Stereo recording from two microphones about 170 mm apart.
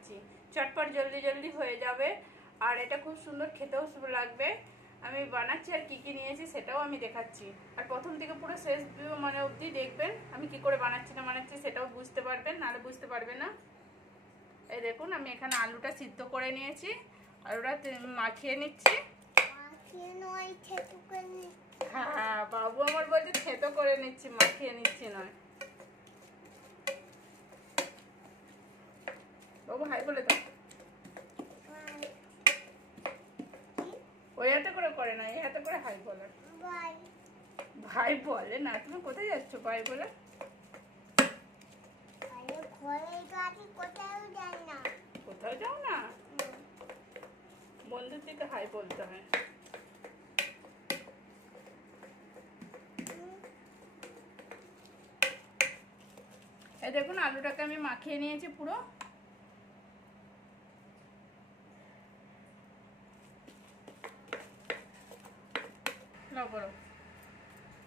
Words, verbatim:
চটপট জলদি জলদি হয়ে যাবে আর এটা খুব সুন্দর খেতেও লাগবে। আমি বানাচ্ছি আর কি কি নিয়েছি সেটাও আমি দেখাচ্ছি, আর প্রথম থেকে পুরো শেষ মানে অবধি দেখবেন আমি কি করে বানাচ্ছি না বানাচ্ছি সেটাও বুঝতে পারবেন, নাহলে বুঝতে পারবেন না। এই দেখুন আমি এখানে আলুটা সিদ্ধ করে নিয়েছি, আলুটা মাখিয়ে নিচ্ছি। হ্যাঁ বাবু আমার বলছে থেতো করে নিচ্ছি, মাখিয়ে নিচ্ছি নয়। বাবু হাই বলে তো, ওই হাতে করে করে না, এই হাতে করে হাই বলে। ভাই বলে না, তুমি কোথায় যাচ্ছ ভাই বলে? কোথাও যাও না, বন্ধুর দিকে হাই বলতে হয়। এই দেখুন আলুটাকে আমি মাখিয়ে নিয়েছি পুরো।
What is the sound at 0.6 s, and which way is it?
A woman's voice, 15° right (ahead or behind).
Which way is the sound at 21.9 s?
5° right (ahead or behind).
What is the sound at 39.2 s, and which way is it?
Speech, 15° right (ahead or behind).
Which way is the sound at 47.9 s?
10° right (ahead or behind).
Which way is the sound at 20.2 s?
15° left (ahead or behind).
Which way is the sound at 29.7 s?
15° right (ahead or behind).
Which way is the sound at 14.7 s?
5° right (ahead or behind).